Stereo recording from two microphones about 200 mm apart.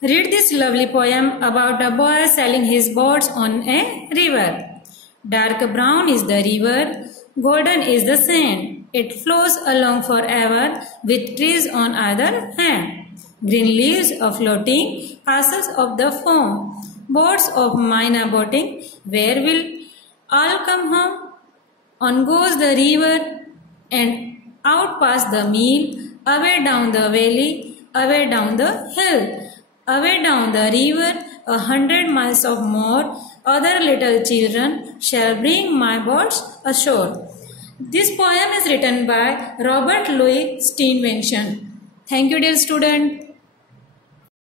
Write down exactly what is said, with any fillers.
Read this lovely poem about a boy sailing his boats on a river. Dark brown is the river, golden is the sand. It flows along forever with trees on either hand. Green leaves are floating, castles of the foam. Boats of mine are boating, where will all come home? On goes the river and out past the mill, away down the valley, away down the hill. Away down the river, a hundred miles of more, other little children shall bring my boats ashore. This poem is written by Robert Louis Stevenson. Thank you, dear student.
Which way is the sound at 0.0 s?
55° left (ahead or behind).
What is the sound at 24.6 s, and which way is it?
A woman's voice, 60° left (ahead or behind).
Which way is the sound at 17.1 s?
60° left (ahead or behind).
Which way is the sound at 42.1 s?
50° left (ahead or behind).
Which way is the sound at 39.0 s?
65° left (ahead or behind).